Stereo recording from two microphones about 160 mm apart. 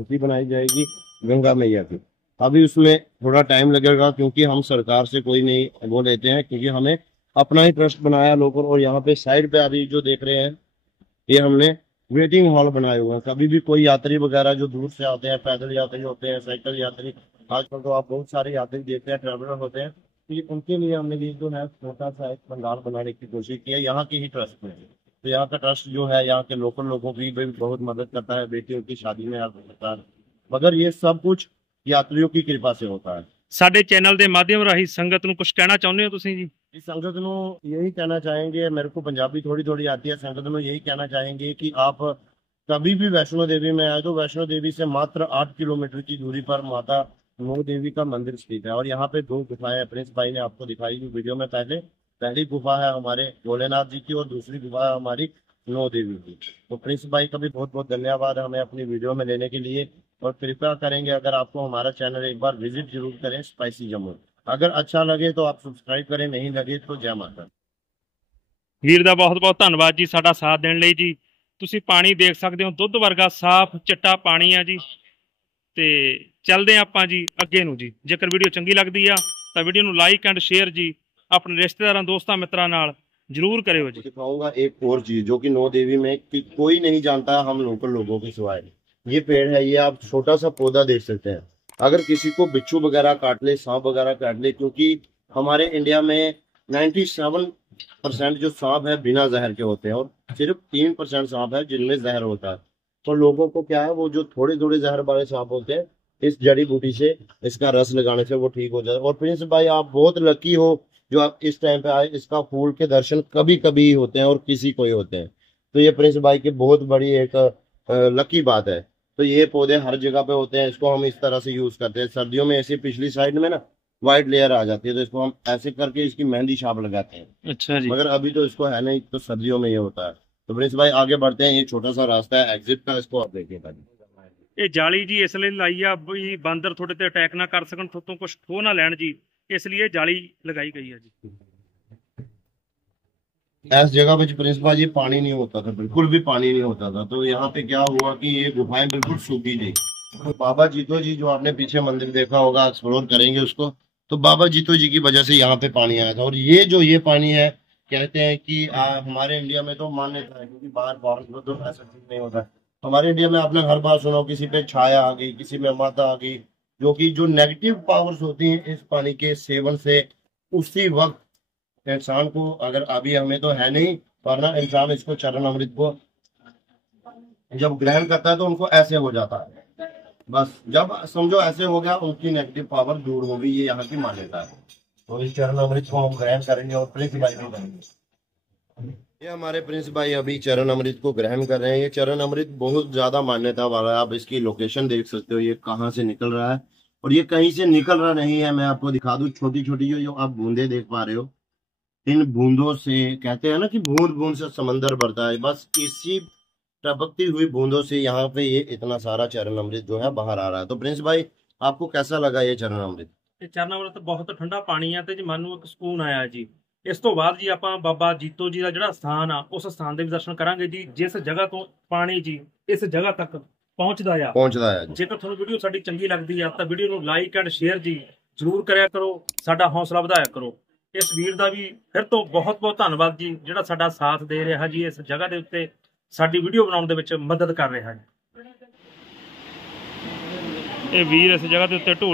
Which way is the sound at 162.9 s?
35° right (ahead or behind).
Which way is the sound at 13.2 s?
35° left (ahead or behind).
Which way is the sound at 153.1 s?
50° right (ahead or behind).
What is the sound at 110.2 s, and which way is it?
Speech, 10° left (ahead or behind).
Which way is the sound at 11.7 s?
55° left (ahead or behind).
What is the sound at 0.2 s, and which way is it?
Speech, 50° left (ahead or behind).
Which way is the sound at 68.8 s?
Centre (ahead or behind).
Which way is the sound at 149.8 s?
Centre (ahead or behind).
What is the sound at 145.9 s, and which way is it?
A man's voice, 40° right (ahead or behind).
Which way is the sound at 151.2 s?
80° right.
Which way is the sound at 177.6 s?
35° right (ahead or behind).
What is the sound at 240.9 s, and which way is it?
Speech, 10° right (ahead or behind).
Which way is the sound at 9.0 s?
25° left (ahead or behind).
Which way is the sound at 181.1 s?
50° right (ahead or behind).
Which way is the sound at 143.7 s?
60° right (ahead or behind).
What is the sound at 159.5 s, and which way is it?
A man's voice, 30° right (ahead or behind).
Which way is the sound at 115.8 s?
25° left (ahead or behind).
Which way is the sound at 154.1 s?
30° right (ahead or behind).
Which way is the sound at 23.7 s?
15° right (ahead or behind).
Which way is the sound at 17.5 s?
10° right (ahead or behind).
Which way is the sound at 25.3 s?
15° right (ahead or behind).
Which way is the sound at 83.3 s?
20° right (ahead or behind).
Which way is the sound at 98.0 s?
5° right (ahead or behind).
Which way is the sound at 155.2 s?
45° right (ahead or behind).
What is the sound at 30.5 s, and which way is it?
A man's voice, 25° right (ahead or behind).